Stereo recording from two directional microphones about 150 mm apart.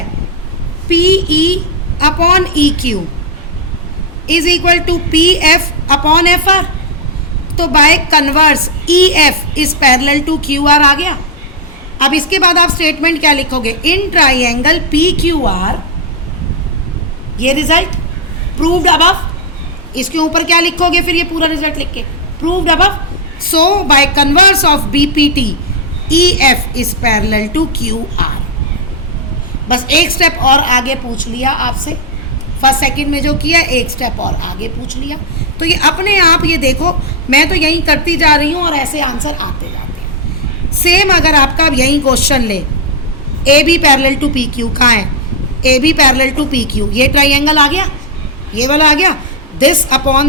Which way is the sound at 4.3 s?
80° left.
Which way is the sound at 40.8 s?
90° left.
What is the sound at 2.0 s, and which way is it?
A woman's voice, 80° left.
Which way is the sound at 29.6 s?
75° left (ahead or behind).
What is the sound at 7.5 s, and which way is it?
A woman's voice, 75° left (ahead or behind).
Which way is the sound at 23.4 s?
80° left.